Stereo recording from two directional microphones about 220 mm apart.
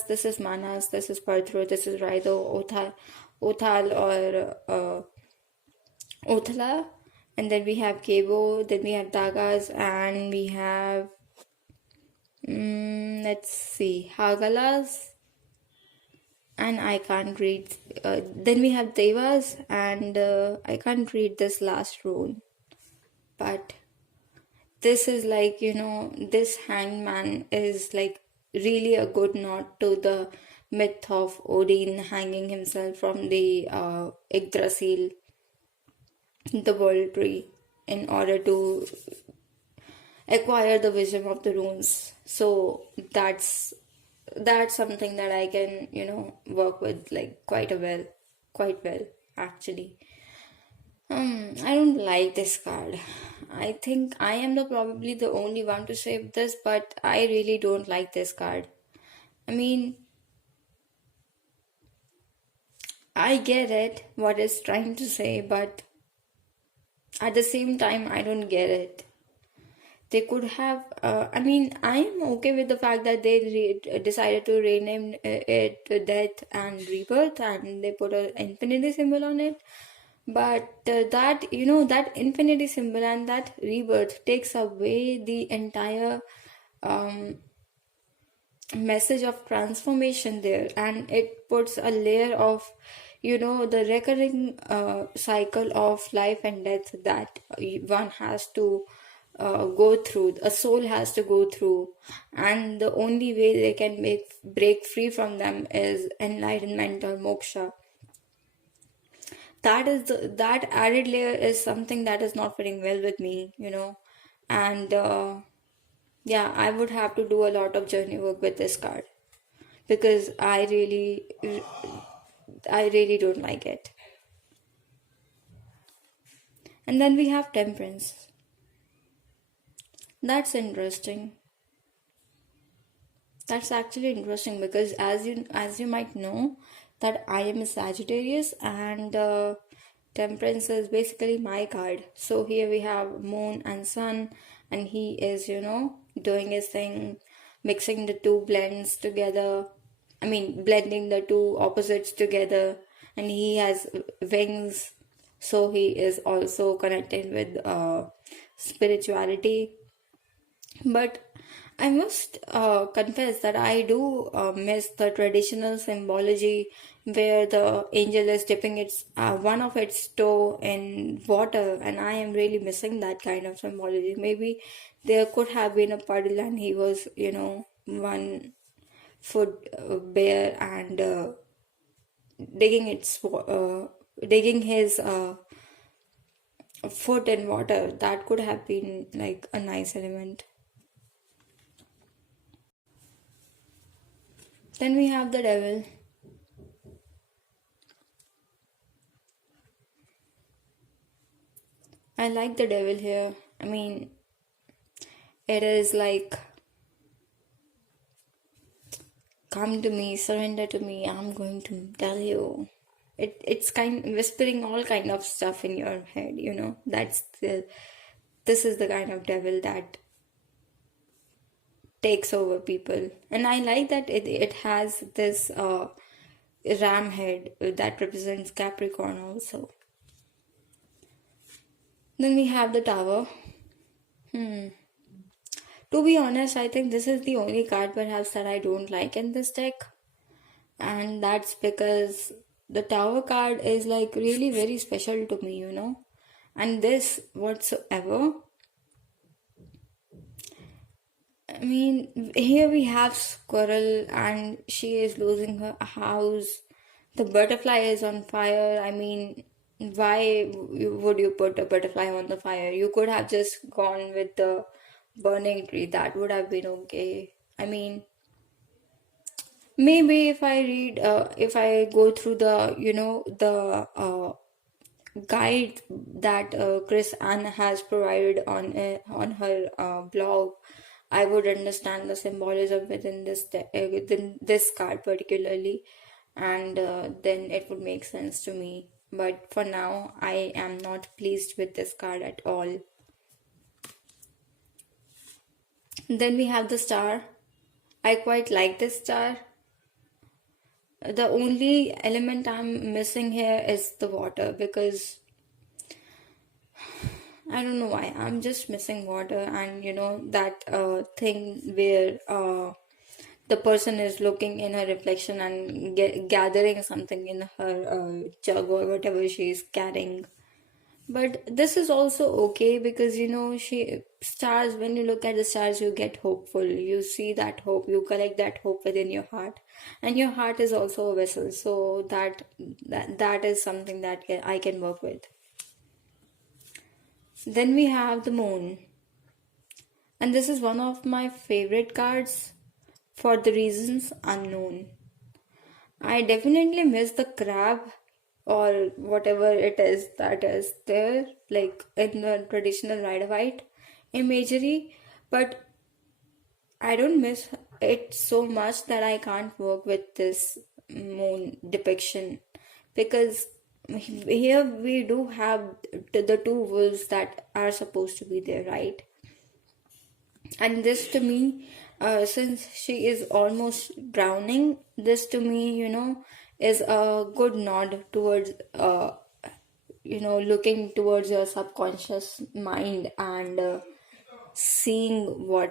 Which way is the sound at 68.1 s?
40° right (ahead or behind).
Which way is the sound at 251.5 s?
35° right (ahead or behind).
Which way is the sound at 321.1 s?
40° right (ahead or behind).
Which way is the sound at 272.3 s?
40° right (ahead or behind).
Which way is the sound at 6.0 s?
40° right (ahead or behind).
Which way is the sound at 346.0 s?
40° right (ahead or behind).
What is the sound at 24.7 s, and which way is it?
Speech, 40° right (ahead or behind).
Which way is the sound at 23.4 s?
40° right (ahead or behind).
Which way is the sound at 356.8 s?
40° right (ahead or behind).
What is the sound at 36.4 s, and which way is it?
Speech, 40° right (ahead or behind).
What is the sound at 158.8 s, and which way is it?
Speech, 40° right (ahead or behind).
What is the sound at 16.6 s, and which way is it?
A woman's voice, 40° right (ahead or behind).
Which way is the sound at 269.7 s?
40° right (ahead or behind).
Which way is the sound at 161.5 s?
40° right (ahead or behind).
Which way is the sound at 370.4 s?
40° right (ahead or behind).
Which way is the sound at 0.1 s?
35° right (ahead or behind).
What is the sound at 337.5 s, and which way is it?
Speech, 45° right (ahead or behind).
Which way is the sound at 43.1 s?
40° right (ahead or behind).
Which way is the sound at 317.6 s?
45° right (ahead or behind).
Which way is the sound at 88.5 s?
40° right (ahead or behind).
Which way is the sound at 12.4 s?
35° right (ahead or behind).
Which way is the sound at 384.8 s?
35° right (ahead or behind).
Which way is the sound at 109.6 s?
40° right (ahead or behind).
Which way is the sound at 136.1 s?
30° right (ahead or behind).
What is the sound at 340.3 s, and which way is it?
Speech, 35° right (ahead or behind).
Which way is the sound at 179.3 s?
40° right (ahead or behind).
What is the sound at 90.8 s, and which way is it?
Speech, 40° right (ahead or behind).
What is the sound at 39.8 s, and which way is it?
Speech, 40° right (ahead or behind).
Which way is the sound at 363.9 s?
40° right (ahead or behind).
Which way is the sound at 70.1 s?
40° right (ahead or behind).